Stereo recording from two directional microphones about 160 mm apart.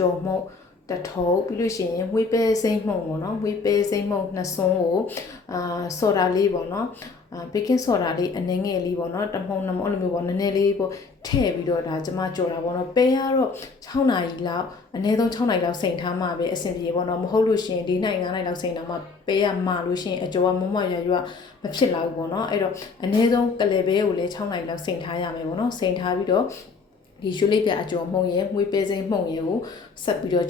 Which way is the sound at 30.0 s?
30° left (ahead or behind).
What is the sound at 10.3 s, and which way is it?
Speech, 25° left (ahead or behind).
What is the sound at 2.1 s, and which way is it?
Speech, 20° left (ahead or behind).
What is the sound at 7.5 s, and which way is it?
Speech, 25° left (ahead or behind).